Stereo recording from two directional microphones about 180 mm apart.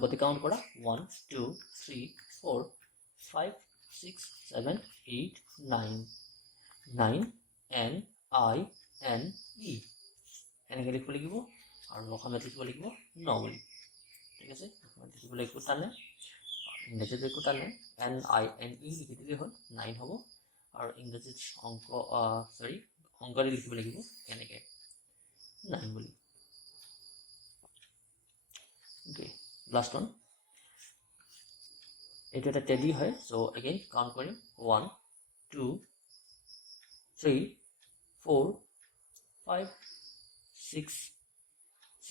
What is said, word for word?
కొద్ది కౌంట్ కూడా one two three four five six seven eight nine nine N আই N E এনেকৈ লিখিব লাগিব আৰু অসমীয়াত লিখিব লাগিব ন বুলি ঠিক আছে অসমীয়াত লিখিব লাগিব টানে ইংৰাজীত একো টানে এন আই এন ই লিখি দিলে হ'ল নাইন হ'ব আৰু ইংৰাজীত অংক সৰি অংকৰে লিখিব লাগিব এনেকৈ নাইন বুলি ওকে লাষ্ট ওৱান এইটো এটা টেলি হয় চ' এগেইন কাউণ্ট কৰিম one two three four five six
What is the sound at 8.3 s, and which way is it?
Speech, 50° left (ahead or behind).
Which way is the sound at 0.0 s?
45° left (ahead or behind).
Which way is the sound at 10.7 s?
45° left (ahead or behind).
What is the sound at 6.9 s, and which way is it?
Speech, 45° left (ahead or behind).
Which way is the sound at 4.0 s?
45° left (ahead or behind).